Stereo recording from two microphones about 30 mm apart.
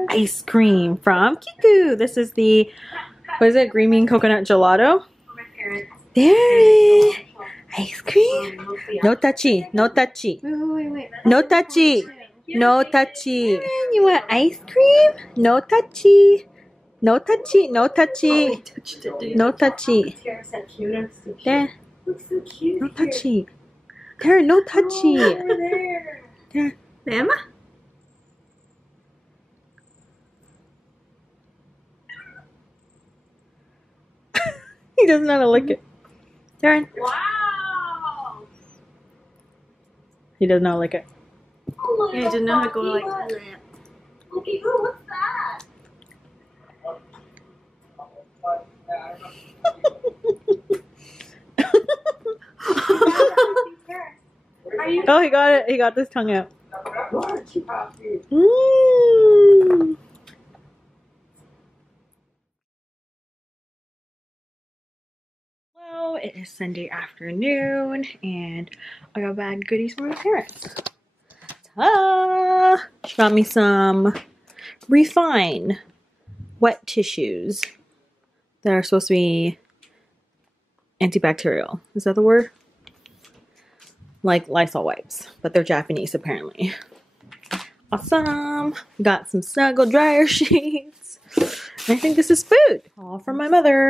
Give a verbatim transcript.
ice cream from Kiku. This is the, what is it, Green Bean Coconut Gelato. There, ice cream. No touchy, no touchy. Wait, wait, wait. No touchy, no touchy. You want ice cream? No touchy. No touchy, no touchy. No touchy. There. No touchy. There, no touchy. There. Emma? He doesn't know how to lick it. Darren. Wow. He doesn't know how to lick it. Oh, yeah, he didn't know how to go like that. Okay, what's that? Oh, he got it. He got this tongue out. Mmm. Hello, it is Sunday afternoon, and I got bad goodies from my parents. Ta-da! She got me some Refine wet tissues that are supposed to be antibacterial. Is that the word? Like Lysol wipes, but they're Japanese apparently. Awesome. Got some Snuggle dryer sheets. And I think this is food. All from my mother.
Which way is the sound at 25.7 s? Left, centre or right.
Centre.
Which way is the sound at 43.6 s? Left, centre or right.
Centre.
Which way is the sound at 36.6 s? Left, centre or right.
Left.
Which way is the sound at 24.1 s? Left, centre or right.
Left.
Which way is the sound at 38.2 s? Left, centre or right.
Centre.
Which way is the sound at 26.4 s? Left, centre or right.
Left.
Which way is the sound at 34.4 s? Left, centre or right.
Centre.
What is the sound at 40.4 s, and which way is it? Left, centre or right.
A woman's voice, left.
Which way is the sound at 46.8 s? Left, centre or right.
Left.